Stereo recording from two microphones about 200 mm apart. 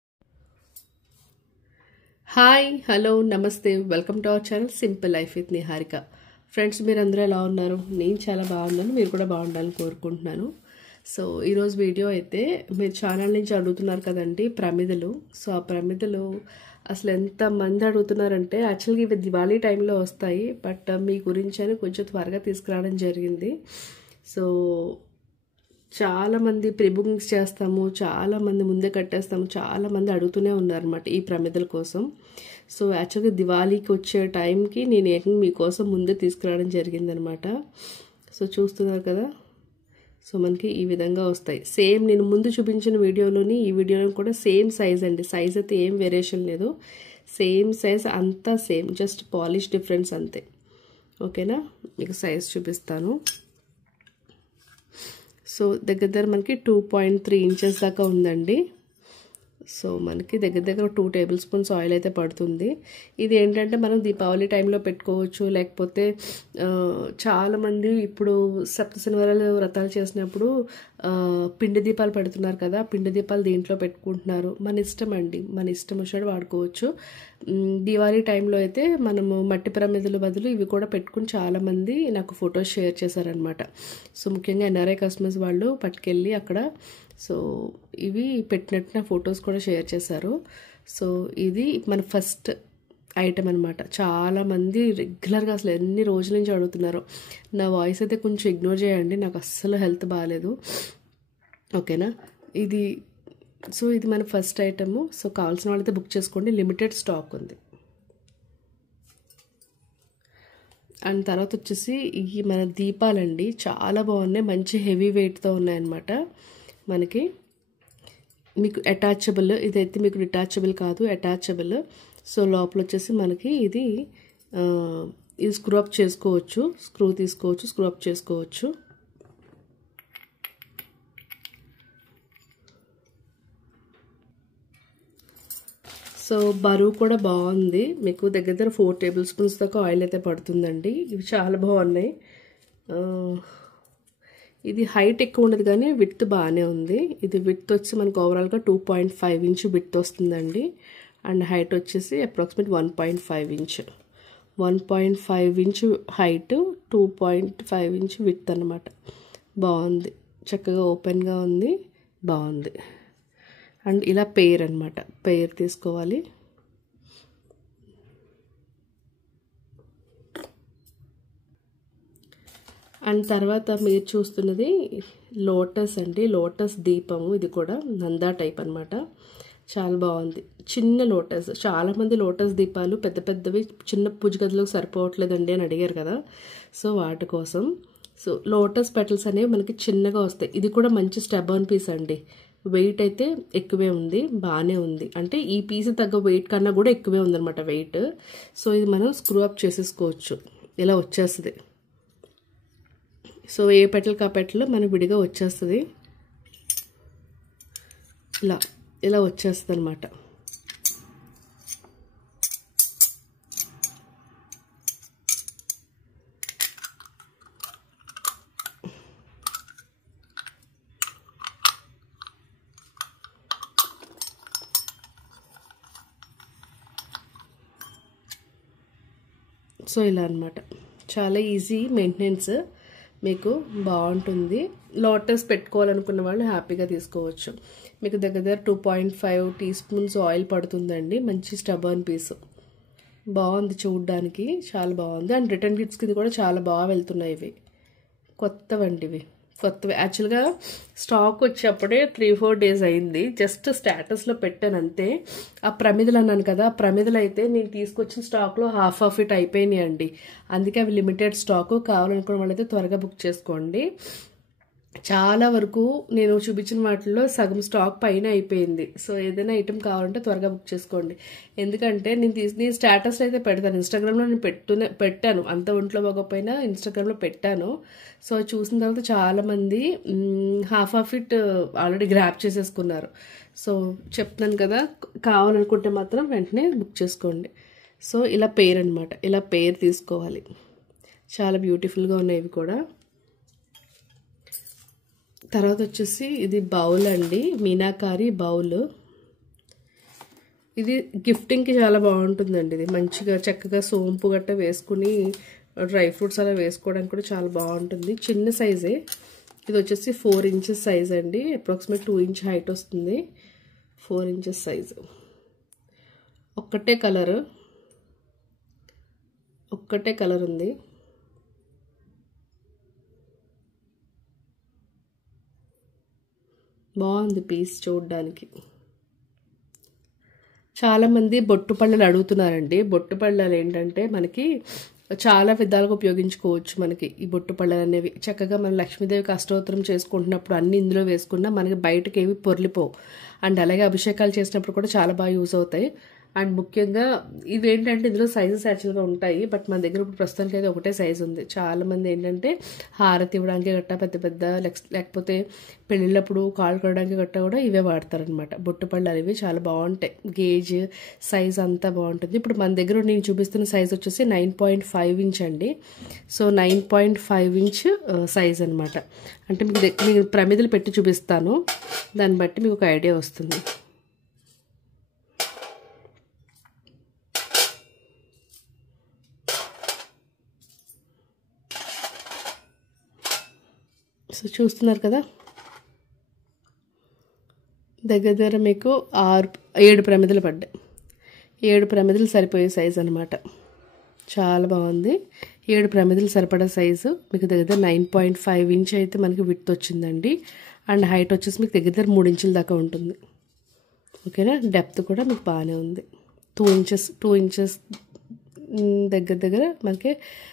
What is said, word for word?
Hi hello నమస్తే welcome to our channel simple life with Niharika. Friends, మీరు అందరూ ఎలా ఉన్నారు? నేను చాలా బాగున్నాను, మీరు కూడా బాగుండాలని కోరుకుంటున్నాను. సో ఈరోజు వీడియో అయితే మీరు ఛానల్ నుంచి అడుగుతున్నారు కదండి ప్రమిదలు. సో ఆ ప్రమిదలు అసలు ఎంతమంది అడుగుతున్నారంటే యాక్చువల్గా ఇవి దివాళీ టైంలో వస్తాయి, బట్ మీ గురించి అని కొంచెం త్వరగా తీసుకురావడం జరిగింది. సో చాలామంది ప్రీ బుకింగ్స్ చేస్తాము, చాలామంది ముందే కట్టేస్తాము, చాలామంది అడుగుతూనే ఉన్నారన్నమాట ఈ ప్రమిదల కోసం. సో యాక్చువల్గా దివాళీకి వచ్చే టైంకి నేను ఏకంగా మీకోసం ముందే తీసుకురావడం జరిగిందనమాట. సో చూస్తున్నారు కదా, సో మనకి ఈ విధంగా వస్తాయి. సేమ్ నేను ముందు చూపించిన వీడియోలోని ఈ వీడియోలో కూడా సేమ్ సైజ్ అండి. సైజ్ అయితే ఏం వేరియేషన్ లేదు, సేమ్ సైజ్ అంతా సేమ్, జస్ట్ పాలిష్ డిఫరెన్స్ అంతే. ఓకేనా, మీకు సైజ్ చూపిస్తాను. సో దగ్గర దగ్గర మనకి టూ పాయింట్ త్రీ ఇంచెస్ దాకా ఉందండి. సో మనకి దగ్గర దగ్గర టూ టేబుల్ స్పూన్స్ ఆయిల్ అయితే పడుతుంది. ఇది ఏంటంటే మనం దీపావళి టైంలో పెట్టుకోవచ్చు, లేకపోతే చాలామంది ఇప్పుడు సప్త శనివారాలు వ్రతాలు చేసినప్పుడు పిండి దీపాలు పెడుతున్నారు కదా, పిండి దీపాలు దీంట్లో పెట్టుకుంటున్నారు. మన ఇష్టం అండి, మన ఇష్టం వచ్చినట్టు వాడుకోవచ్చు. దివాళీ టైంలో అయితే మనము మట్టి ప్రమిదల బదులు ఇవి కూడా పెట్టుకుని చాలామంది నాకు ఫొటోస్ షేర్ చేశారనమాట. సో ముఖ్యంగా ఎన్ఆర్ఐ కస్టమర్స్ వాళ్ళు పట్టుకెళ్ళి అక్కడ సో ఇవి పెట్టినట్టు నా ఫొటోస్ కూడా షేర్ చేశారు. సో ఇది మన ఫస్ట్ ఐటమ్ అనమాట. చాలామంది రెగ్యులర్గా అసలు ఎన్ని రోజుల నుంచి అడుగుతున్నారు. నా వాయిస్ అయితే కొంచెం ఇగ్నోర్ చేయండి, నాకు అస్సలు హెల్త్ బాగాలేదు. ఓకేనా, ఇది సో ఇది మన ఫస్ట్ ఐటము. సో కావాల్సిన వాళ్ళైతే బుక్ చేసుకోండి, లిమిటెడ్ స్టాక్ ఉంది. అండ్ తర్వాత వచ్చేసి ఈ మన దీపాలండి చాలా బాగున్నాయి, మంచి హెవీ వెయిట్తో ఉన్నాయన్నమాట. మనకి మీకు అటాచబుల్, ఇదైతే మీకు డిటాచబుల్ కాదు, అటాచబుల్. సో లోపల వచ్చేసి మనకి ఇది ఇది స్క్రూ అప్ చేసుకోవచ్చు, స్క్రూ తీసుకోవచ్చు, స్క్రూ అప్ చేసుకోవచ్చు. సో బరువు కూడా బాగుంది, మీకు దగ్గర దగ్గర ఫోర్ టేబుల్ స్పూన్స్ దాకా ఆయిల్ అయితే పడుతుందండి. ఇవి చాలా బాగున్నాయి. ఇది హైట్ ఎక్కువ ఉండదు కానీ విడ్త్ బాగానే ఉంది. ఇది విడ్త్ వచ్చి మనకు ఓవరాల్గా two point five inch width వస్తుందండి. అండ్ హైట్ వచ్చేసి approximate one point five inch one point five inch height, two point five inch width అనమాట. బాగుంది, చక్కగా ఓపెన్గా ఉంది, బాగుంది. అండ్ ఇలా పెయిర్ అనమాట, పెయిర్ తీసుకోవాలి. అండ్ తర్వాత మీరు చూస్తున్నది లోటస్ అండి, లోటస్ దీపము. ఇది కూడా నందా టైప్ అనమాట, చాలా బాగుంది. చిన్న లోటస్, చాలామంది లోటస్ దీపాలు పెద్ద పెద్దవి చిన్న పూజ గదిలోకి సరిపోవట్లేదండి అని అడిగారు కదా, సో వాటి కోసం. సో లోటస్ పెటల్స్ అనేవి మనకి చిన్నగా వస్తాయి. ఇది కూడా మంచి స్టెబర్న్ పీస్ అండి, వెయిట్ అయితే ఎక్కువే ఉంది, బాగానే ఉంది. అంటే ఈ పీస్ తగ్గ వెయిట్ కన్నా కూడా ఎక్కువే ఉందన్నమాట వెయిట్. సో ఇది మనం స్క్రూ అప్ చేసేసుకోవచ్చు, ఇలా వచ్చేస్తుంది. సో ఏ పెటల్ కా పెటల్ మనకు విడిగా వచ్చేస్తుంది, ఇలా ఇలా వచ్చేస్తుంది అనమాట. సో ఇలా అన్నమాట. చాలా ఈజీ మెయింటెనెన్స్, మీకు బాగుంటుంది. లోటస్ పెట్టుకోవాలనుకున్న వాళ్ళు హ్యాపీగా తీసుకోవచ్చు. మీకు దగ్గర దగ్గర two point five tea spoons oil పడుతుందండి. మంచి స్టబర్న్ పీస్, బాగుంది చూడ్డానికి, చాలా బాగుంది. అండ్ రిటర్న్ గిఫ్ట్స్కి ఇది కూడా చాలా బాగా వెళ్తున్నాయి. ఇవి కొత్తవండి, ఇవి కొత్తవి. యాక్చువల్గా స్టాక్ వచ్చేప్పుడే త్రీ ఫోర్ డేస్ అయింది. జస్ట్ స్టేటస్లో పెట్టాను అంతే. ఆ ప్రమిదలు అన్నాను కదా, ఆ ప్రమిదలు అయితే నేను తీసుకొచ్చిన స్టాక్లో హాఫ్ ఆఫ్ ఇట్ అయిపోయినాయి అండి. అందుకే అవి లిమిటెడ్ స్టాకు. కావాలనుకున్న వాళ్ళైతే త్వరగా బుక్ చేసుకోండి. చాలా వరకు నేను చూపించిన వాటిల్లో సగం స్టాక్ పైన అయిపోయింది. సో ఏదైనా ఐటెం కావాలంటే త్వరగా బుక్ చేసుకోండి. ఎందుకంటే నేను తీసి నేను స్టేటస్ అయితే పెడతాను, ఇన్స్టాగ్రామ్లో నేను పెట్టునే పెట్టాను అంత ఒంట్లో బాగోపోయినా ఇన్స్టాగ్రామ్లో పెట్టాను. సో చూసిన తర్వాత చాలామంది half of it already grab చేసేసుకున్నారు. సో చెప్తున్నాను కదా, కావాలనుకుంటే మాత్రం వెంటనే బుక్ చేసుకోండి. సో ఇలా పేర్ అనమాట, ఇలా పేర్ తీసుకోవాలి. చాలా బ్యూటిఫుల్గా ఉన్నాయి ఇవి కూడా. తర్వాత వచ్చేసి ఇది బౌల్ అండి, మీనాకారి బౌల్. ఇది గిఫ్టింగ్కి చాలా బాగుంటుందండి. ఇది మంచిగా చక్కగా సోంపు గట్ట వేసుకుని డ్రై ఫ్రూట్స్ అలా వేసుకోవడానికి కూడా చాలా బాగుంటుంది. చిన్న సైజే. ఇది వచ్చేసి ఫోర్ ఇంచెస్ సైజ్ అండి. అప్రాక్సిమేట్ టూ ఇంచ్ హైట్ వస్తుంది. Four inches size. ఒక్కటే కలర్ ఒక్కటే కలర్ ఉంది. బాగుంది పీస్ చూడడానికి. చాలామంది బొట్టు పళ్ళలు అడుగుతున్నారండి. బొట్టు పళ్ళలు ఏంటంటే మనకి చాలా విధాలుగా ఉపయోగించుకోవచ్చు. మనకి ఈ బొట్టు పళ్ళలు అనేవి చక్కగా మనం లక్ష్మీదేవికి అష్టోత్తరం చేసుకుంటున్నప్పుడు అన్ని ఇందులో వేసుకున్నా మనకి బయటకి ఏవి పొర్లిపోవు. అండ్ అలాగే అభిషేకాలు చేసినప్పుడు కూడా చాలా బాగా యూజ్ అవుతాయి. అండ్ ముఖ్యంగా ఇవి ఏంటంటే ఇందులో సైజెస్ యాక్చువల్గా ఉంటాయి, బట్ మన దగ్గర ఇప్పుడు ప్రస్తుతానికి అయితే ఒకటే సైజు ఉంది. చాలామంది ఏంటంటే హారతి ఇవ్వడానికి గట్టా పెద్ద పెద్ద లేకపోతే పెళ్ళిళ్ళప్పుడు కాళ్ళు కడడానికి గట్టా కూడా ఇవే వాడతారనమాట. బొట్టు పళ్ళలు ఇవి చాలా బాగుంటాయి. గేజ్ సైజ్ అంతా బాగుంటుంది. ఇప్పుడు మన దగ్గర నేను చూపిస్తున్న సైజ్ వచ్చేసి నైన్ పాయింట్ ఫైవ్ ఇంచ్ అండి. So nine point five inch size అనమాట. అంటే మీకు మీకు ప్రమిదలు పెట్టి చూపిస్తాను, దాన్ని బట్టి మీకు ఒక ఐడియా వస్తుంది. సో చూస్తున్నారు కదా, దగ్గర దగ్గర మీకు ఆరు ఏడు ప్రమిదలు పడ్డాయి. ఏడు ప్రమిదలు సరిపోయే సైజు అనమాట. చాలా బాగుంది. ఏడు ప్రమిదలు సరిపడే సైజు మీకు దగ్గర నైన్ పాయింట్ ఫైవ్ ఇంచ్ అయితే మనకి విడ్త్ వచ్చిందండి. అండ్ హైట్ వచ్చేసి మీకు దగ్గర దగ్గర మూడు ఇంచుల దాకా ఉంటుంది. ఓకేనా. డెప్త్ కూడా మీకు బాగానే ఉంది. టూ ఇంచెస్ టూ ఇంచెస్ దగ్గర దగ్గర మనకి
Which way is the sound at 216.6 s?
20° left (ahead or behind).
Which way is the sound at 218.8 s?
40° left (ahead or behind).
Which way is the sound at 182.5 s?
30° left (ahead or behind).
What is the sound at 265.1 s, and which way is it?
Speech, 45° left (ahead or behind).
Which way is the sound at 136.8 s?
30° left (ahead or behind).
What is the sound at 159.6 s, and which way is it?
Speech, 35° left (ahead or behind).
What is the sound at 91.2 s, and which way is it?
Speech, 45° left (ahead or behind).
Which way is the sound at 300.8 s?
45° left (ahead or behind).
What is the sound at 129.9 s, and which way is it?
Coin, 15° left (ahead or behind).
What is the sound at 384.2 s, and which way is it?
Speech, 35° left (ahead or behind).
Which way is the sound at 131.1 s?
15° left (ahead or behind).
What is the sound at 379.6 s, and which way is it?
Dishes, centre (ahead or behind).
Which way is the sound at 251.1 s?
55° left (ahead or behind).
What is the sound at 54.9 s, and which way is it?
Speech, 40° left (ahead or behind).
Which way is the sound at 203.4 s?
40° left (ahead or behind).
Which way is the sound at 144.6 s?
45° left (ahead or behind).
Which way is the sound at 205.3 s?
40° left (ahead or behind).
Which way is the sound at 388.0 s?
40° left (ahead or behind).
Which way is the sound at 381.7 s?
5° left (ahead or behind).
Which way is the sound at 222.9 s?
20° left (ahead or behind).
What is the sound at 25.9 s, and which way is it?
A woman's voice, 55° left (ahead or behind).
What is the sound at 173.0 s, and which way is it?
Speech, 30° left (ahead or behind).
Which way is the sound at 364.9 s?
45° left (ahead or behind).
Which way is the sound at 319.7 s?
35° left (ahead or behind).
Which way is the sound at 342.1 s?
45° left (ahead or behind).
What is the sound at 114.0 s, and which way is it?
Speech, 40° left (ahead or behind).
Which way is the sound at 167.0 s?
30° left (ahead or behind).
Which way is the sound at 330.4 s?
35° left (ahead or behind).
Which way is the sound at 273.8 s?
45° left (ahead or behind).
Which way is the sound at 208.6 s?
35° left (ahead or behind).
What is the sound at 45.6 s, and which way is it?
Speech, 35° left (ahead or behind).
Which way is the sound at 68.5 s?
50° left (ahead or behind).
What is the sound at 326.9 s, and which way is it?
Speech, 30° left (ahead or behind).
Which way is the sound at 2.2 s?
40° left (ahead or behind).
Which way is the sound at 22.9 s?
45° left (ahead or behind).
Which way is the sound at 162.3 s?
50° left (ahead or behind).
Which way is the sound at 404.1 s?
40° left (ahead or behind).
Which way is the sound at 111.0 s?
45° left (ahead or behind).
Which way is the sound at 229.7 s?
35° left (ahead or behind).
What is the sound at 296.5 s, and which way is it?
A woman's voice, 35° left (ahead or behind).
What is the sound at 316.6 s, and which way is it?
A woman's voice, 35° left (ahead or behind).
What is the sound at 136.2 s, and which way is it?
Speech, 30° left (ahead or behind).